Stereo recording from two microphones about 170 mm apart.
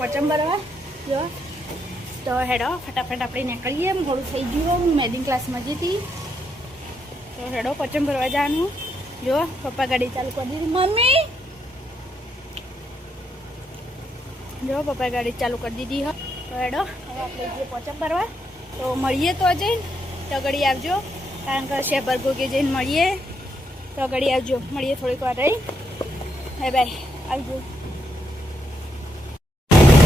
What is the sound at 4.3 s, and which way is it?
Speech, 35° right (ahead or behind).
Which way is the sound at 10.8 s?
35° right (ahead or behind).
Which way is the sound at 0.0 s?
10° right (ahead or behind).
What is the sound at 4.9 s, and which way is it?
A woman's voice, 20° right (ahead or behind).